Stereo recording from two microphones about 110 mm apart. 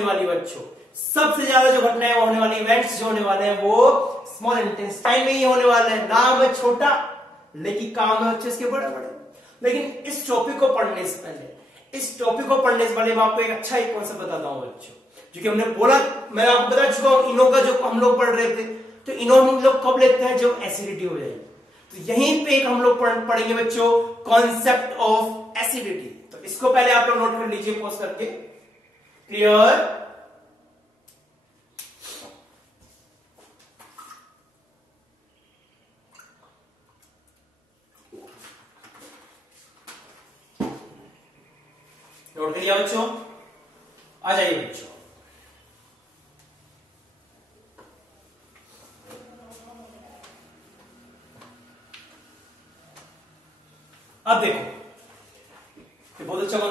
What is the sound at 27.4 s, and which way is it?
A man's voice, 15° right (ahead or behind).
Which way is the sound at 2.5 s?
5° right (ahead or behind).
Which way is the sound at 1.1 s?
15° right (ahead or behind).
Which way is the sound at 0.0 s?
Centre (ahead or behind).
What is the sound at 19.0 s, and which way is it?
A man's voice, centre (ahead or behind).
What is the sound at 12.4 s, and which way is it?
A man's voice, 10° right (ahead or behind).